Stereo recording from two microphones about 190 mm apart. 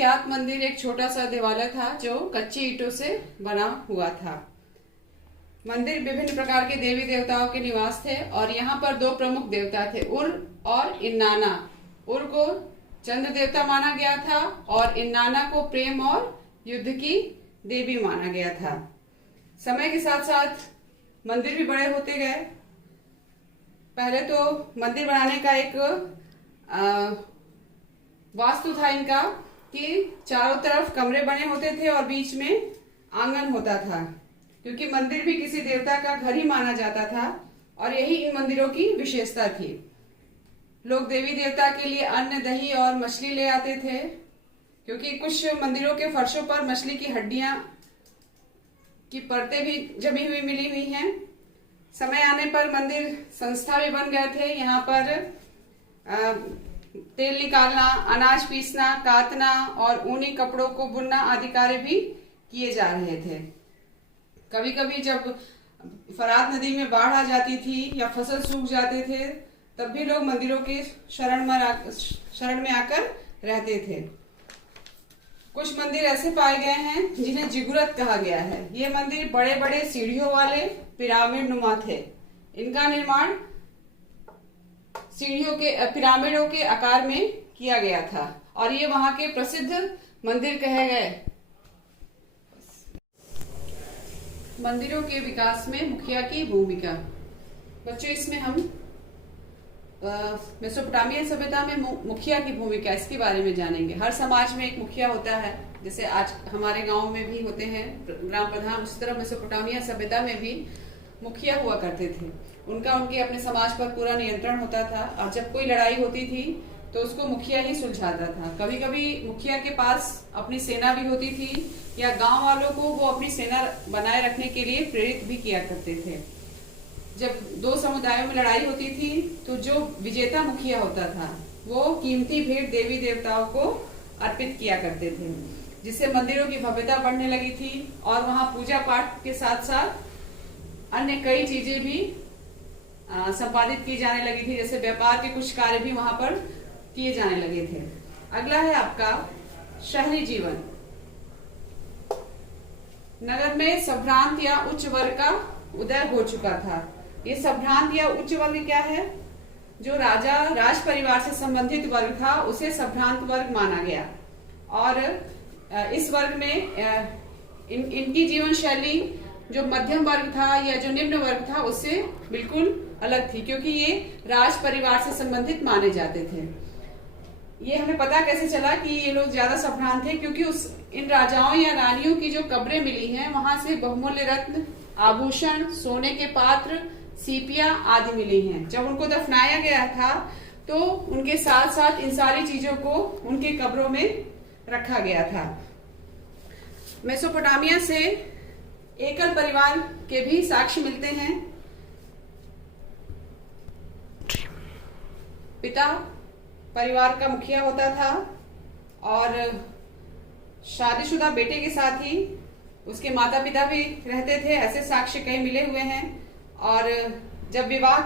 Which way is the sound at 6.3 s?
50° right (ahead or behind).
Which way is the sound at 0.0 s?
50° right (ahead or behind).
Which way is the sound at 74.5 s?
60° right (ahead or behind).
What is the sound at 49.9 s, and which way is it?
A woman's voice, 55° right (ahead or behind).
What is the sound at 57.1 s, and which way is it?
A woman's voice, 55° right (ahead or behind).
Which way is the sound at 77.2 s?
55° right (ahead or behind).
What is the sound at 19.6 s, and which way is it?
A woman's voice, 55° right (ahead or behind).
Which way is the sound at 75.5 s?
60° right (ahead or behind).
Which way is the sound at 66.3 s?
55° right (ahead or behind).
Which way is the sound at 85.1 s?
45° right (ahead or behind).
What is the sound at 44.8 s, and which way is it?
A woman's voice, 55° right (ahead or behind).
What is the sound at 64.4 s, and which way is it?
Speech, 55° right (ahead or behind).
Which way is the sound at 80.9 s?
45° right (ahead or behind).